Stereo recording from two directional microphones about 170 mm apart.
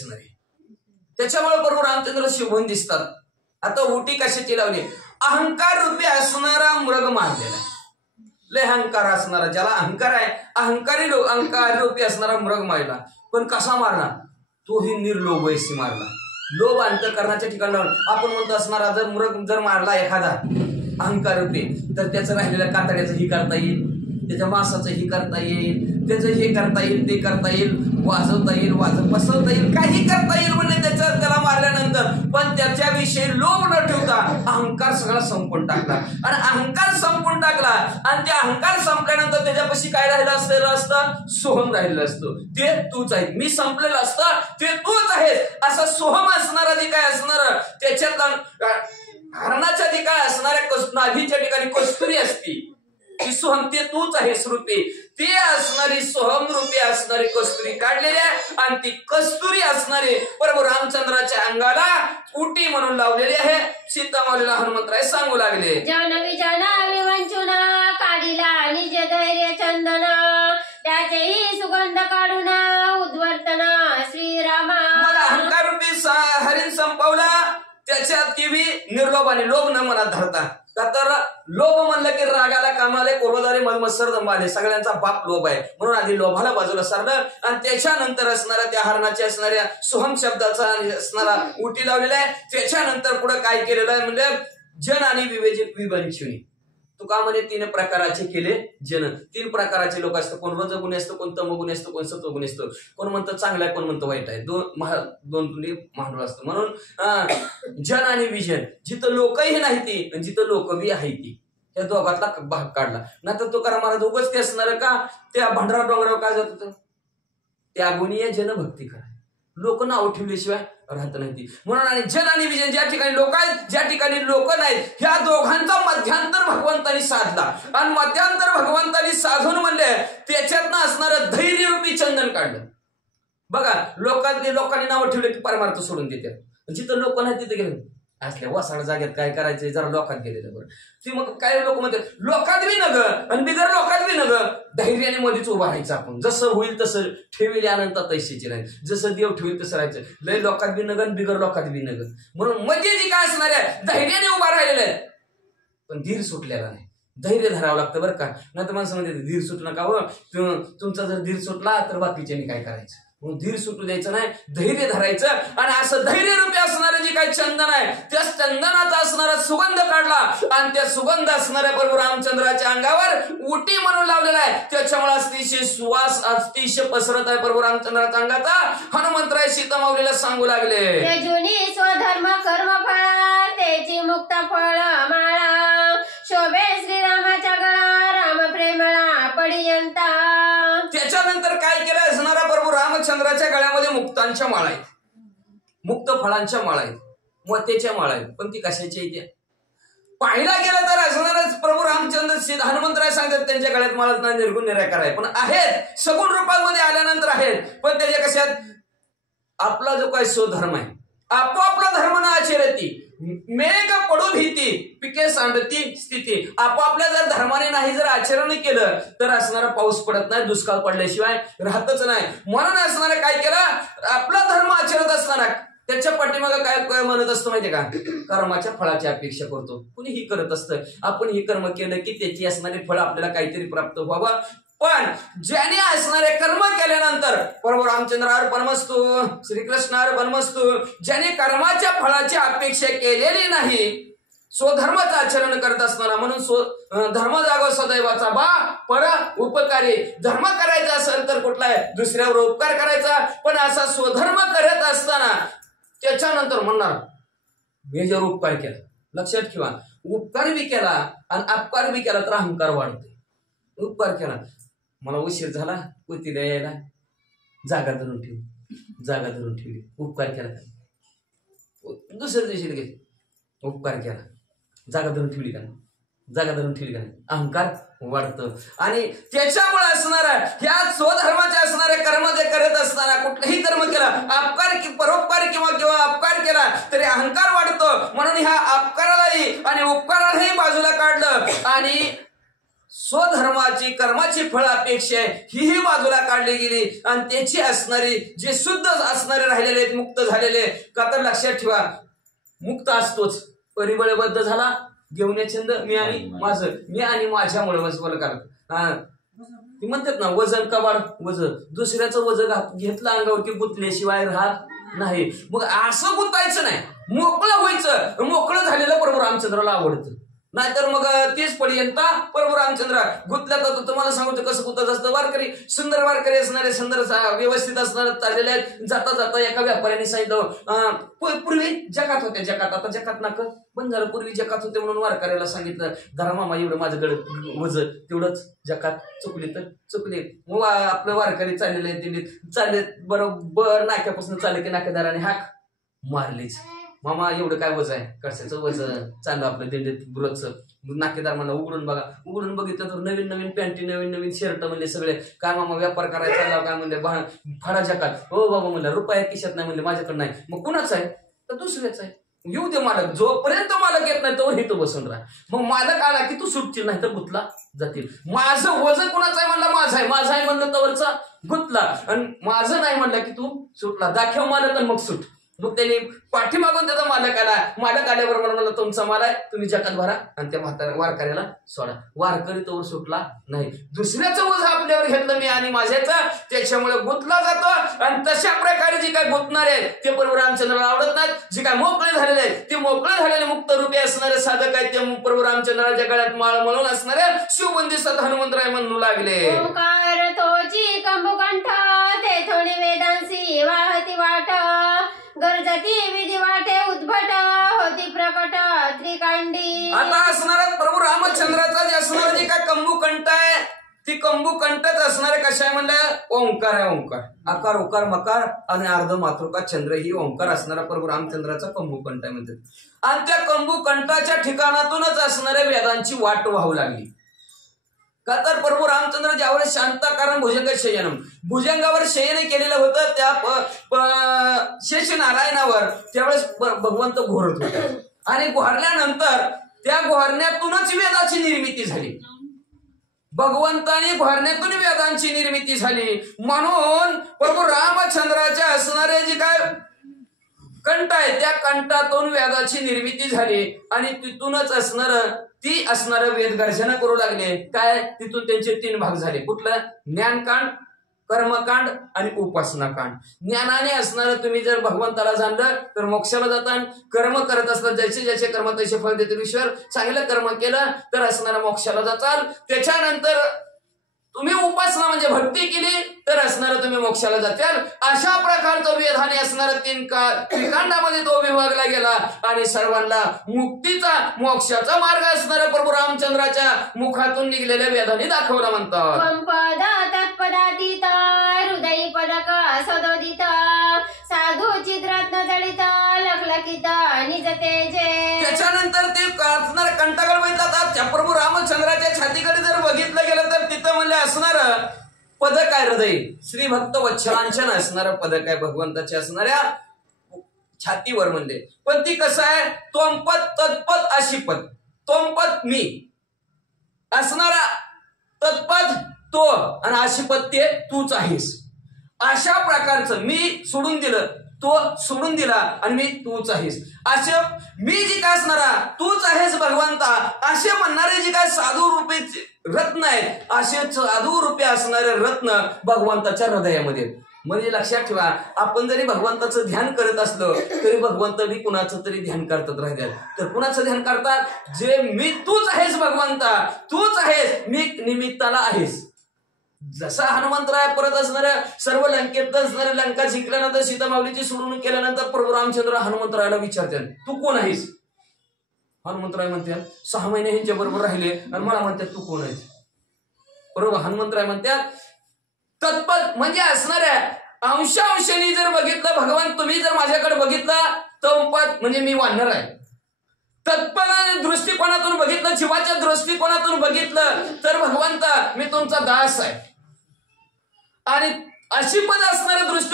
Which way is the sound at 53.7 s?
15° right (ahead or behind).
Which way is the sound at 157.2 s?
20° right (ahead or behind).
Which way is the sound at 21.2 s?
20° right (ahead or behind).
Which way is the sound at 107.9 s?
15° right (ahead or behind).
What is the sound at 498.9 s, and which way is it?
Music, 20° right (ahead or behind).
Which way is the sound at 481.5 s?
20° right (ahead or behind).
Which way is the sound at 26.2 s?
20° right (ahead or behind).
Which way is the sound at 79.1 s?
20° right (ahead or behind).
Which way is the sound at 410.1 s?
10° right (ahead or behind).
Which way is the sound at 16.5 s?
15° right (ahead or behind).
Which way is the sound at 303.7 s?
15° right (ahead or behind).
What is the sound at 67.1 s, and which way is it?
Speech, 15° left (ahead or behind).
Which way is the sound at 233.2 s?
20° right (ahead or behind).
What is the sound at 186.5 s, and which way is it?
Child singing, 15° left (ahead or behind).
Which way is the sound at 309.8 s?
15° right (ahead or behind).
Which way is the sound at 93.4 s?
20° right (ahead or behind).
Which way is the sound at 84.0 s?
15° right (ahead or behind).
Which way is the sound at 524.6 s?
15° right (ahead or behind).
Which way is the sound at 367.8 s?
20° right (ahead or behind).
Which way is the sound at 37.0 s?
15° right (ahead or behind).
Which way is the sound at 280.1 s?
20° right (ahead or behind).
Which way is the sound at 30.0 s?
15° right (ahead or behind).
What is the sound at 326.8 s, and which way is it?
A man's voice, 20° right (ahead or behind).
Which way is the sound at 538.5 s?
15° right (ahead or behind).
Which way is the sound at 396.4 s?
20° right (ahead or behind).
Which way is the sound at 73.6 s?
15° left (ahead or behind).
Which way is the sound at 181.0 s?
15° left (ahead or behind).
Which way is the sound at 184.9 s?
15° left (ahead or behind).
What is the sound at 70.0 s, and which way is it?
Child singing, 15° left (ahead or behind).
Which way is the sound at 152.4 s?
20° right (ahead or behind).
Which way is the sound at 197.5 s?
15° right (ahead or behind).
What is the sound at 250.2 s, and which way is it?
A man's voice, 20° right (ahead or behind).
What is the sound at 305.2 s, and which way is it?
A man's voice, 20° right (ahead or behind).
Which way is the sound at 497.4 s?
15° left (ahead or behind).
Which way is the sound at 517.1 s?
15° right (ahead or behind).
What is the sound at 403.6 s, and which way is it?
Child singing, 15° left (ahead or behind).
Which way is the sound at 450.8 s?
20° right (ahead or behind).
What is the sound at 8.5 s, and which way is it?
A man's voice, 20° right (ahead or behind).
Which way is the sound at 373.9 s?
20° right (ahead or behind).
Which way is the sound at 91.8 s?
20° right (ahead or behind).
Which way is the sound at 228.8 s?
20° right (ahead or behind).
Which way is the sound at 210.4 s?
15° right (ahead or behind).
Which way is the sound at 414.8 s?
15° right (ahead or behind).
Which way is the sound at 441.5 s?
25° right (ahead or behind).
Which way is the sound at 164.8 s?
20° right (ahead or behind).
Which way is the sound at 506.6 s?
20° right (ahead or behind).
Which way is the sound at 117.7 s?
15° right (ahead or behind).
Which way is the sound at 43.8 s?
15° right (ahead or behind).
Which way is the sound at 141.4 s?
25° right (ahead or behind).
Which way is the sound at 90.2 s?
15° right (ahead or behind).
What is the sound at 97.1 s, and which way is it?
Speech, 15° right (ahead or behind).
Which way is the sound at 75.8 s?
20° right (ahead or behind).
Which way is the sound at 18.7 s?
20° right (ahead or behind).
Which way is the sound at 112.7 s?
20° right (ahead or behind).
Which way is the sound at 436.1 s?
20° right (ahead or behind).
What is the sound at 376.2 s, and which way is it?
Speech, 20° right (ahead or behind).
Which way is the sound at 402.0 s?
15° left (ahead or behind).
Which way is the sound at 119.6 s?
15° right (ahead or behind).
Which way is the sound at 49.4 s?
15° right (ahead or behind).